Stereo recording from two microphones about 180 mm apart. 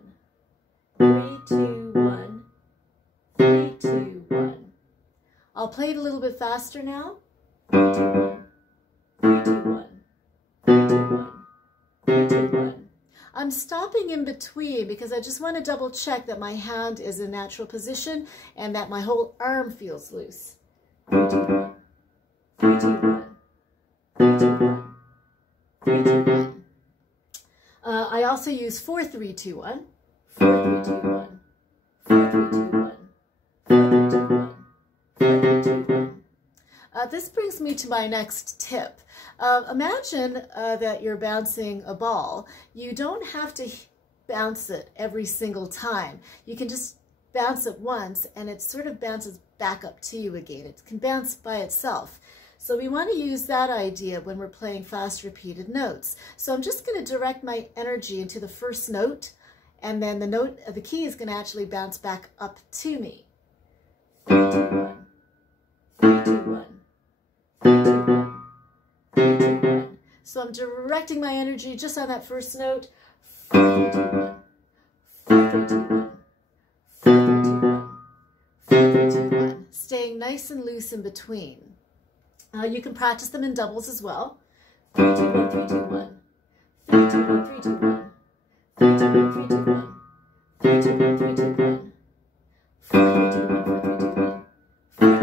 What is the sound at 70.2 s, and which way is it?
A woman's voice, 20° left (ahead or behind).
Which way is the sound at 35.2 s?
45° right (ahead or behind).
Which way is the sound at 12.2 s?
45° right (ahead or behind).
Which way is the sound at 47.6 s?
15° left (ahead or behind).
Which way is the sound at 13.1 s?
20° left (ahead or behind).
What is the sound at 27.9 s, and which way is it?
A woman's voice, 10° left (ahead or behind).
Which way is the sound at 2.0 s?
10° left (ahead or behind).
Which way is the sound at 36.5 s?
15° left (ahead or behind).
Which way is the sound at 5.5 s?
20° left (ahead or behind).